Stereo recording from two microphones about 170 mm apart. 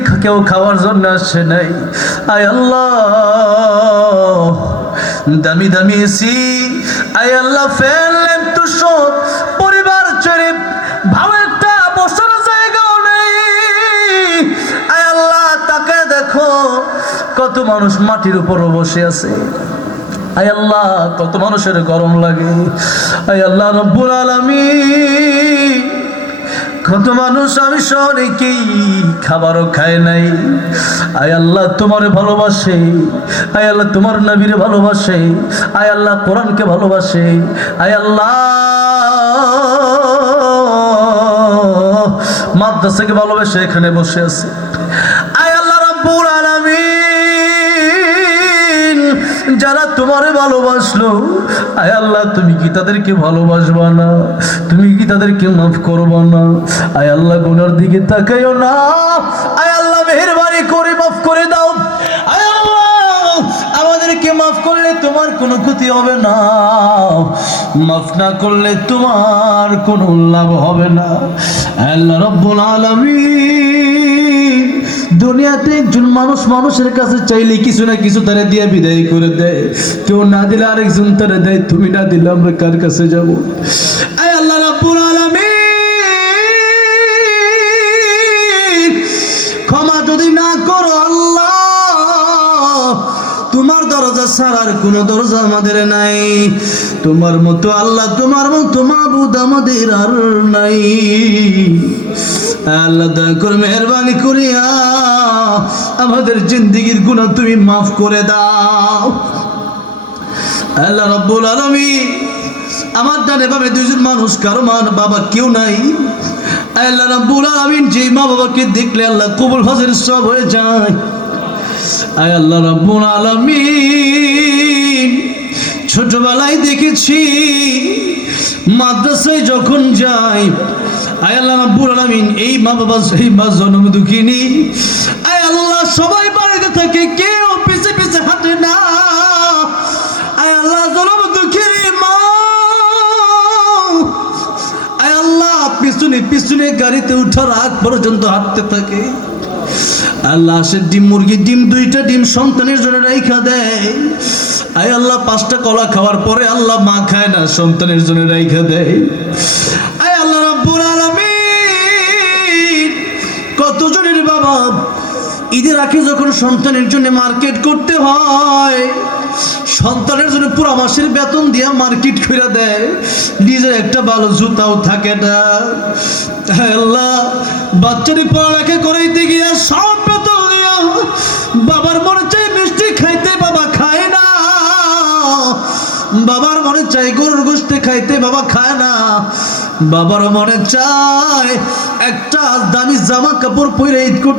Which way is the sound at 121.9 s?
60° left (ahead or behind).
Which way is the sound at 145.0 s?
60° left (ahead or behind).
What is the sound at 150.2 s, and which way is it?
A man's voice, 60° left (ahead or behind).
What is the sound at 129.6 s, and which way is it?
Music, 60° left (ahead or behind).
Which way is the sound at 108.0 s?
60° left (ahead or behind).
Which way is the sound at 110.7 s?
55° left (ahead or behind).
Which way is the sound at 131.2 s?
60° left (ahead or behind).